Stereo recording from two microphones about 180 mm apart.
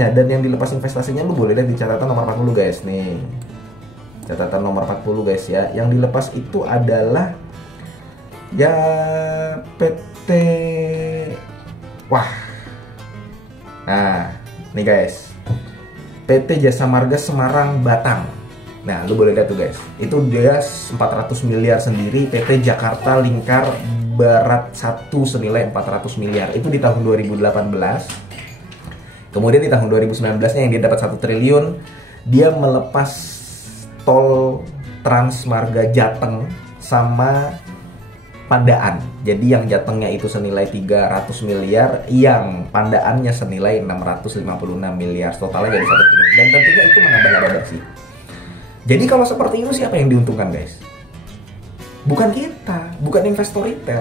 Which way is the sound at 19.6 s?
15° left (ahead or behind).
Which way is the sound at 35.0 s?
15° left (ahead or behind).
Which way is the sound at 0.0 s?
15° left (ahead or behind).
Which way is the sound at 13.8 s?
15° left (ahead or behind).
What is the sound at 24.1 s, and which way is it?
Speech, 15° left (ahead or behind).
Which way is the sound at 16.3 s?
15° left (ahead or behind).